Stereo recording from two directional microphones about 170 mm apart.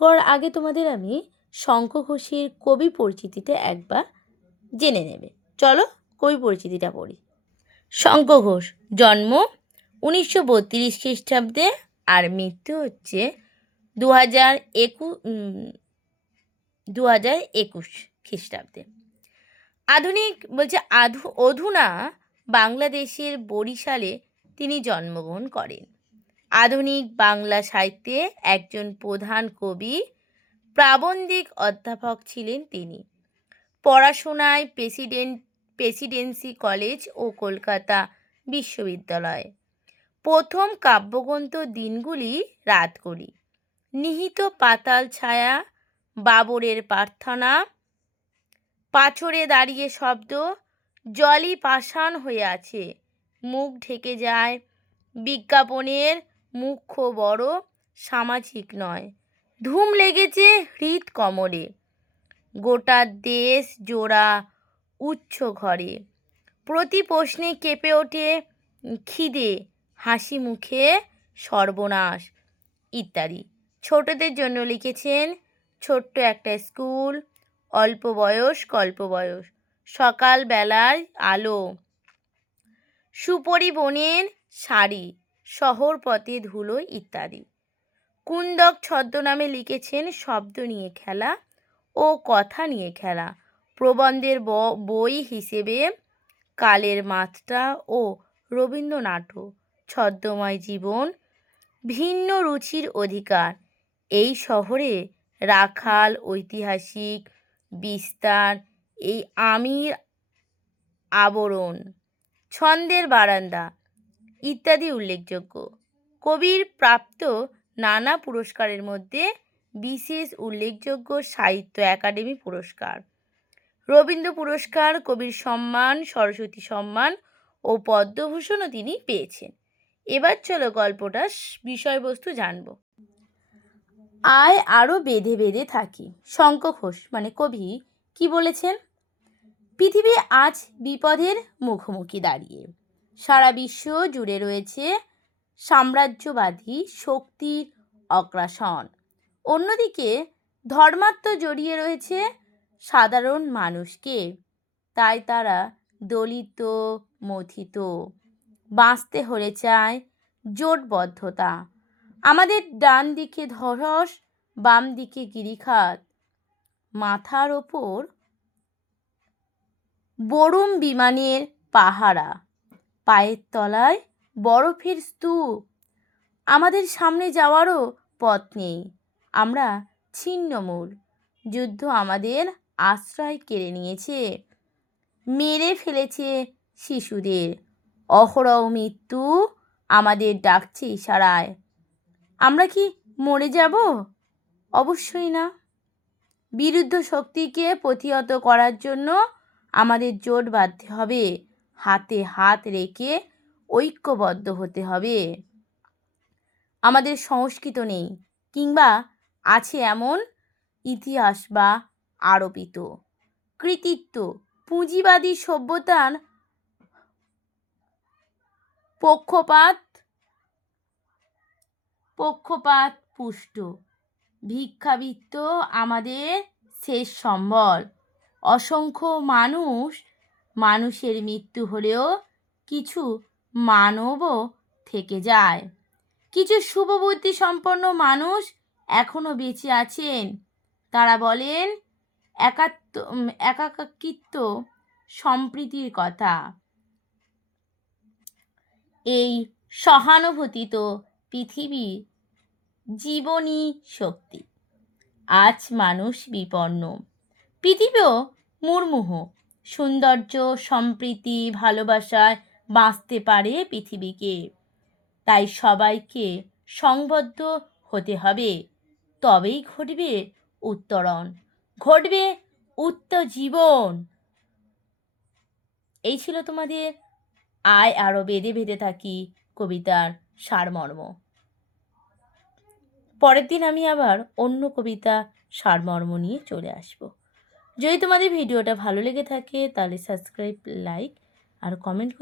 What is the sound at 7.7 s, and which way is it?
A woman's voice, 25° right (ahead or behind).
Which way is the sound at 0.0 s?
30° left (ahead or behind).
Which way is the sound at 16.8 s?
25° right (ahead or behind).